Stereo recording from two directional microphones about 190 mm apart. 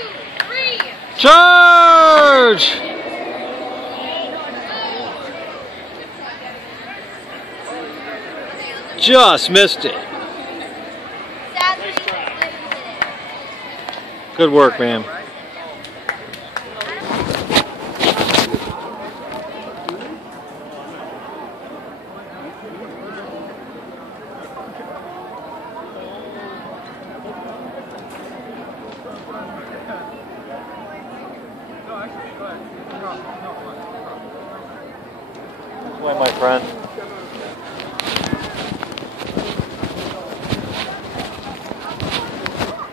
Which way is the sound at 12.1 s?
45° left (ahead or behind).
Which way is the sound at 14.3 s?
Centre (ahead or behind).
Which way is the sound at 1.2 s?
Centre (ahead or behind).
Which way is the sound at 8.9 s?
Centre (ahead or behind).